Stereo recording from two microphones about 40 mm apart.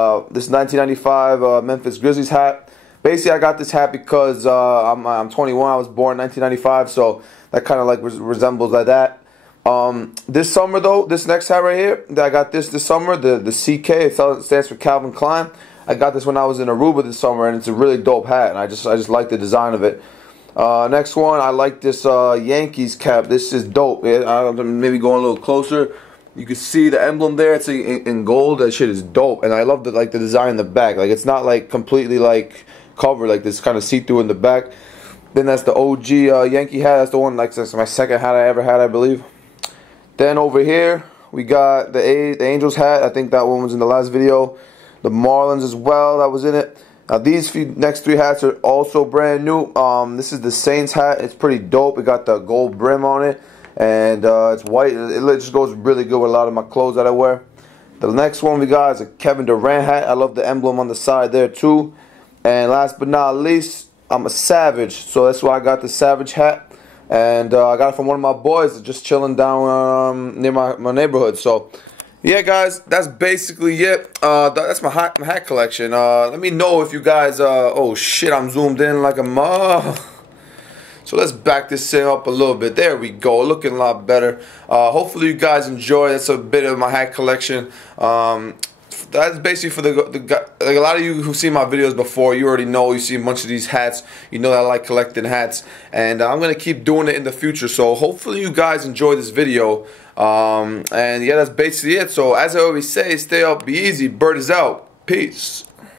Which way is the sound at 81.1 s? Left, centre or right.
Centre.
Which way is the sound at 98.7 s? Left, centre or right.
Centre.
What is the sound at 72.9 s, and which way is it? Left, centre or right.
Speech, centre.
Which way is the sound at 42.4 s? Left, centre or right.
Left.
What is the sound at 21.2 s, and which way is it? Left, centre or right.
Speech, left.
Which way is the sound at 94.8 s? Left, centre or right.
Centre.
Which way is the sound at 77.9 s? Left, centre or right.
Centre.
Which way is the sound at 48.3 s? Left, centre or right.
Left.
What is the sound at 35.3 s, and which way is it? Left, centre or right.
Speech, centre.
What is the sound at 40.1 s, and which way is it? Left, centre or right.
Speech, left.